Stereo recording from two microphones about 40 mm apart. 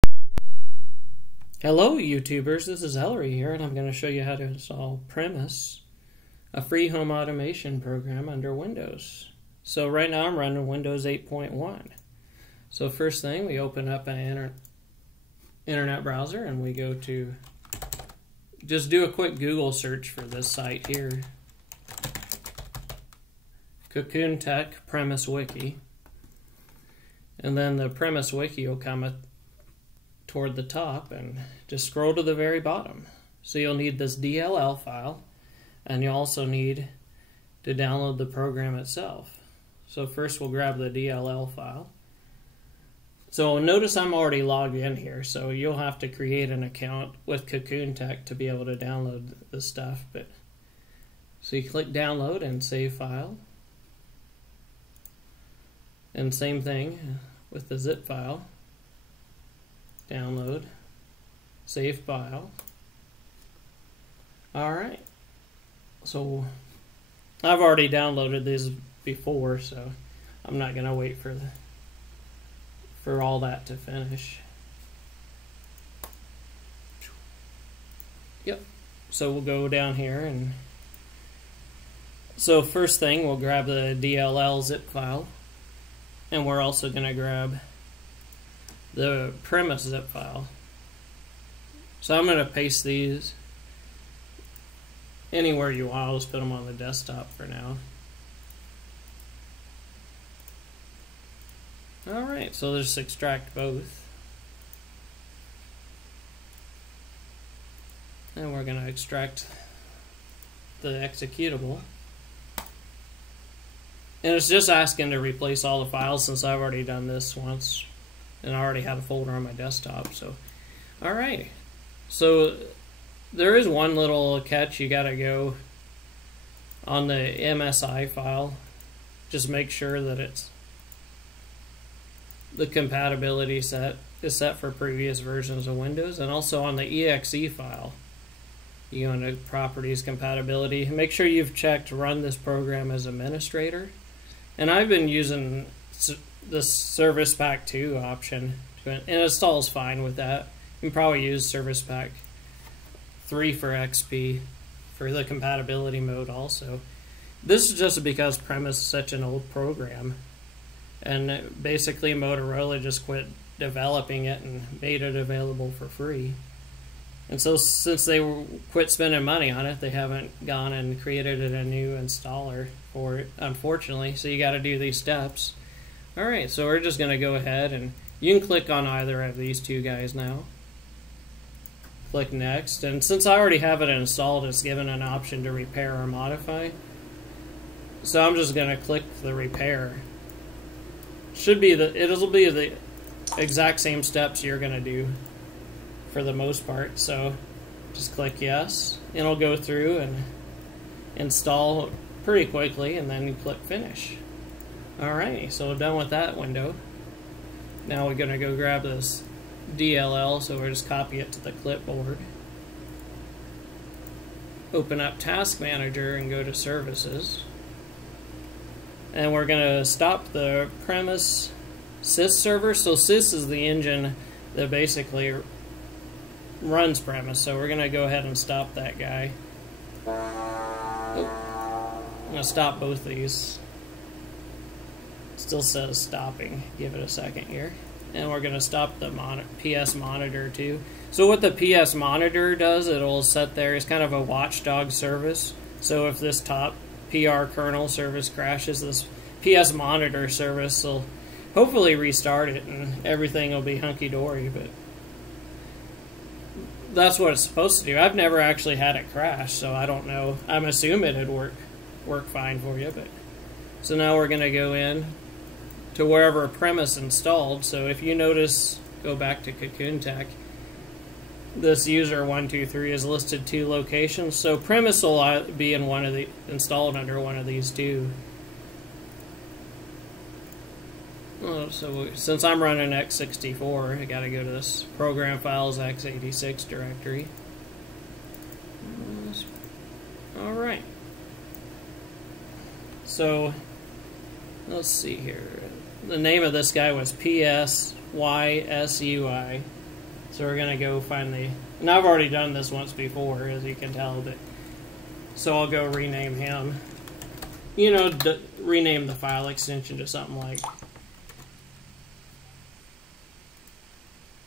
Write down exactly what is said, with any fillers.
Hello YouTubers, this is Ellery here, and I'm going to show you how to install Premise, a free home automation program under Windows. So right now I'm running Windows eight point one. So first thing, we open up an inter internet browser and we go to, just do a quick Google search for this site here, Cocoon Tech Premise Wiki, and then the Premise Wiki will come at toward the top, and just scroll to the very bottom. So you'll need this D L L file, and you'll also need to download the program itself. So first we'll grab the D L L file. So notice I'm already logged in here, so you'll have to create an account with Cocoon Tech to be able to download the stuff. But so you click download and save file, and same thing with the zip file. Download, save file. Alright, so I've already downloaded these before, so I'm not going to wait for the for all that to finish. Yep, so we'll go down here, and so first thing we'll grab the D L L zip file, and we're also going to grab the Premise zip file. So I'm going to paste these anywhere you want. I'll just put them on the desktop for now. Alright, so let's extract both. And we're going to extract the executable. And it's just asking to replace all the files since I've already done this once. And I already have a folder on my desktop, so alright. So there is one little catch. You gotta go on the M S I file. Just make sure that it's the compatibility set is set for previous versions of Windows, and also on the E X E file. You go into Properties, Compatibility. Make sure you've checked Run this program as administrator. And I've been using this Service Pack two option, and it installs fine with that. You can probably use Service Pack three for X P for the compatibility mode also. This is just because Premise is such an old program. And basically Motorola just quit developing it and made it available for free. And so since they were, quit spending money on it, they haven't gone and created a new installer for it, unfortunately. So you got to do these steps. Alright, so we're just going to go ahead and you can click on either of these two guys now. Click Next. And since I already have it installed, it's given an option to repair or modify. So I'm just going to click the repair. Should be the, it'll be the exact same steps you're going to do for the most part. So just click Yes, and it'll go through and install pretty quickly, and then you click Finish. Alrighty, so done with that window. Now we're going to go grab this D L L, so we'll just copy it to the clipboard. Open up Task Manager and go to Services. And we're going to stop the premise sys server. So sys is the engine that basically runs premise. So we're going to go ahead and stop that guy. Oh. I'm going to stop both these. Still says stopping. Give it a second here. And we're going to stop the mon P S monitor too. So what the P S monitor does, it'll set there, it's kind of a watchdog service. So if this top P R kernel service crashes, this P S monitor service will hopefully restart it and everything will be hunky-dory, but that's what it's supposed to do. I've never actually had it crash, so I don't know. I'm assuming it'd work work fine for you. But so now we're going to go in to wherever premise installed. So if you notice, go back to Cocoon Tech, this user one two three is listed two locations. So premise will be in one of the installed under one of these two. Oh, so since I'm running x sixty-four, I got to go to this Program Files x eighty-six directory. All right. So let's see here. The name of this guy was P S Y S U I. So we're going to go find the... And I've already done this once before, as you can tell. But so I'll go rename him. You know, d rename the file extension to something like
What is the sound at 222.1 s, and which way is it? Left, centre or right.
Speech, left.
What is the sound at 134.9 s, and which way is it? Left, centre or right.
Speech, left.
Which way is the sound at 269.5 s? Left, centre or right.
Left.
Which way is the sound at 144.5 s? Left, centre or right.
Left.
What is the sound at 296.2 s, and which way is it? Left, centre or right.
Speech, left.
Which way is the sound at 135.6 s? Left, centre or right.
Left.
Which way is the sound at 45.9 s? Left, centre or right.
Left.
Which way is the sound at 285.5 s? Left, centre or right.
Left.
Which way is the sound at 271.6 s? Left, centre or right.
Left.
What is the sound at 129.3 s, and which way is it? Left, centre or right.
Speech, left.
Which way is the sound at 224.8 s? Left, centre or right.
Left.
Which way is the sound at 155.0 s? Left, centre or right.
Left.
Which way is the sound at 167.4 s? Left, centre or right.
Left.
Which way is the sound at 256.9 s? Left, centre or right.
Left.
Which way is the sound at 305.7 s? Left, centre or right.
Left.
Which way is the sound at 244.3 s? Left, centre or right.
Left.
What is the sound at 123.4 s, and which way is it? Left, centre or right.
Speech, left.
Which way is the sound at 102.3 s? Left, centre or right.
Left.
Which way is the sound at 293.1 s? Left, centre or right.
Left.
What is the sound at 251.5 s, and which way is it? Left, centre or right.
Speech, left.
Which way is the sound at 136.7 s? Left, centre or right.
Left.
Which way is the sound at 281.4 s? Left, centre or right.
Left.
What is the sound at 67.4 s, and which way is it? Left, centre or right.
Speech, left.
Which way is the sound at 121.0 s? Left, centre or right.
Left.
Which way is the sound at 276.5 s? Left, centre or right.
Left.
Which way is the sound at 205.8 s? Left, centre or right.
Left.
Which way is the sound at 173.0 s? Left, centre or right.
Left.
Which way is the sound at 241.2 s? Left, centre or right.
Left.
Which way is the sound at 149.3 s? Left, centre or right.
Left.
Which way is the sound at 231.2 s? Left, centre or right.
Left.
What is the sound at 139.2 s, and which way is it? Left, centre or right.
Speech, left.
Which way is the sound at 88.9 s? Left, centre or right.
Left.